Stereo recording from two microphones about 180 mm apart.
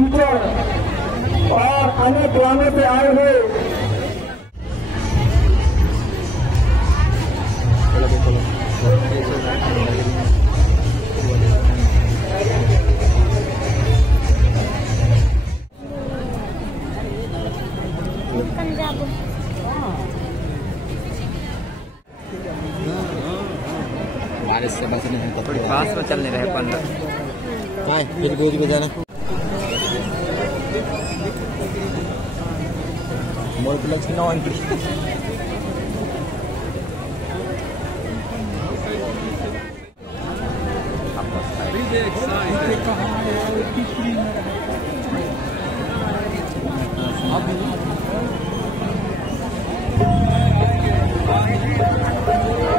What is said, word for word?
और अन्य ग्रामों से आए हुए बारिश से बचने हैं तो पास में चलने रहे पंद्रह फिर गोदी बजाना मोर प्लस की नौ इंच अब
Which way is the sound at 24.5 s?
65° left (ahead or behind).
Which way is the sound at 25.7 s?
10° left (ahead or behind).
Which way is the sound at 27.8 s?
35° left (ahead or behind).